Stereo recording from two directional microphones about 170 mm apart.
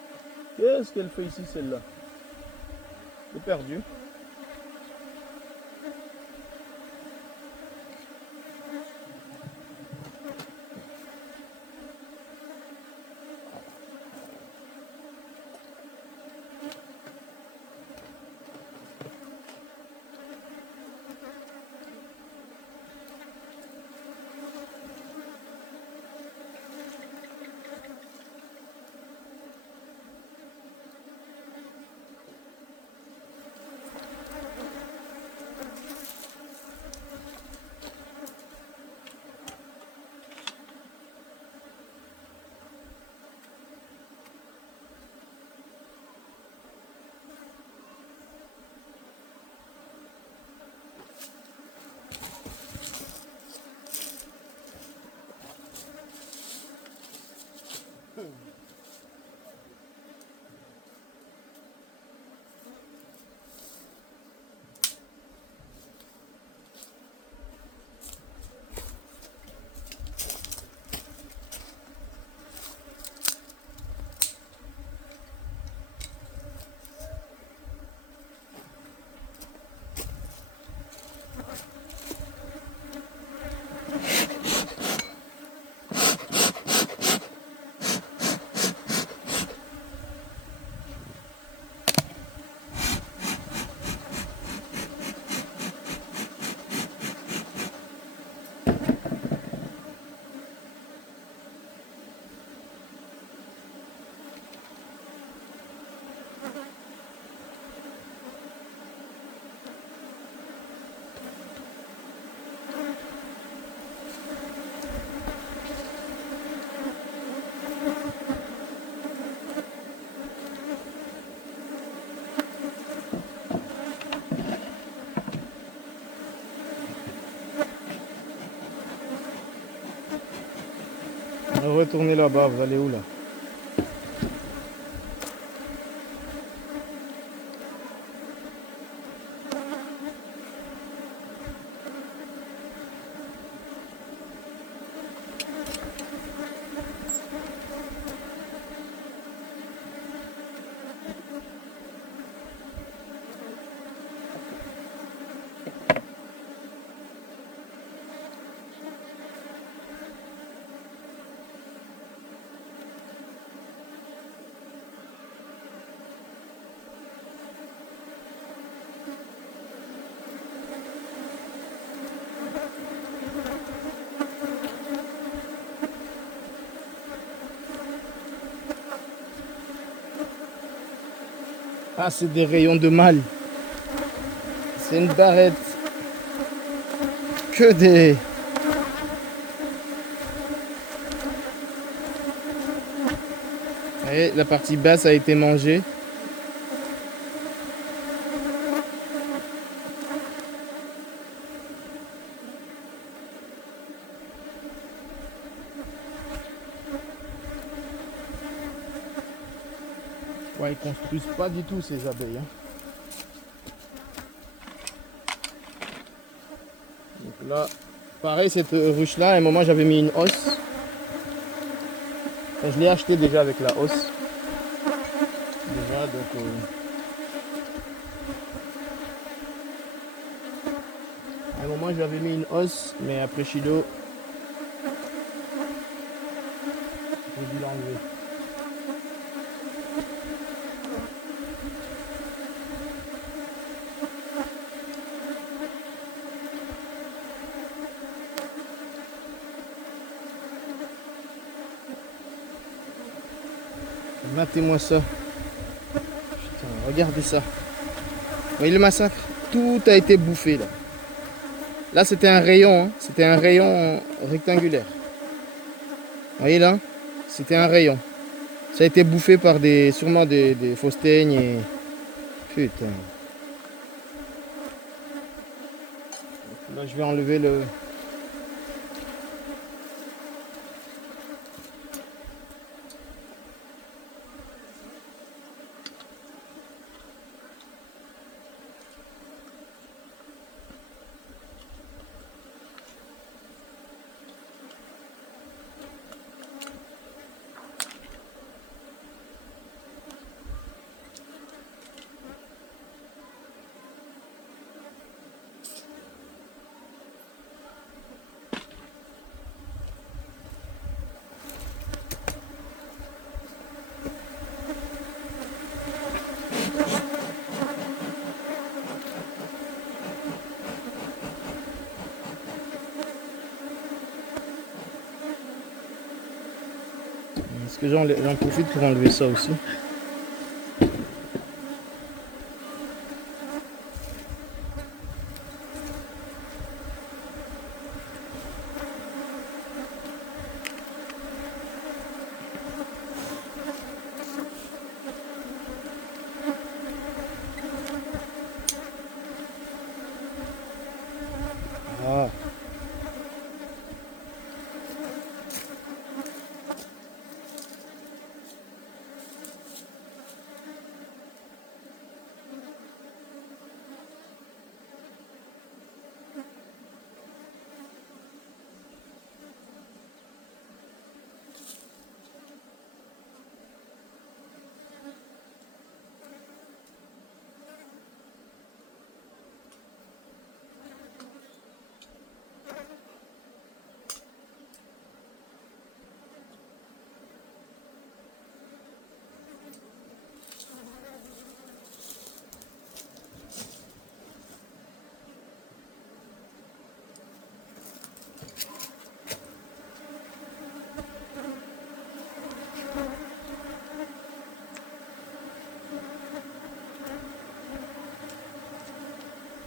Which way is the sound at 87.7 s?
25° left (ahead or behind).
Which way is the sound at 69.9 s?
45° left (ahead or behind).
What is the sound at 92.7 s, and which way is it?
Wood, 40° left (ahead or behind).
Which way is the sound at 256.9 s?
65° right (ahead or behind).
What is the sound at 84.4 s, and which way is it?
Rub, 35° left (ahead or behind).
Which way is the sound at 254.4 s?
90° right.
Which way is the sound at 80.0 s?
50° left (ahead or behind).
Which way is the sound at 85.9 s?
30° left (ahead or behind).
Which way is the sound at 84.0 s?
50° left (ahead or behind).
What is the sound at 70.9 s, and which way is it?
Vehicle, 50° left (ahead or behind).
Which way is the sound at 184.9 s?
75° right (ahead or behind).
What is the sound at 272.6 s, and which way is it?
Speech, 65° right (ahead or behind).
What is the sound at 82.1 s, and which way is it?
Insect, 40° left (ahead or behind).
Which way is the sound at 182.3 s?
45° right (ahead or behind).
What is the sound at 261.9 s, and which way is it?
Speech, 65° right (ahead or behind).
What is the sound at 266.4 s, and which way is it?
Speech, 65° right (ahead or behind).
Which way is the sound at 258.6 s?
65° right (ahead or behind).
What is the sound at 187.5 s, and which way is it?
Bee, 70° right (ahead or behind).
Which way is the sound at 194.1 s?
60° right (ahead or behind).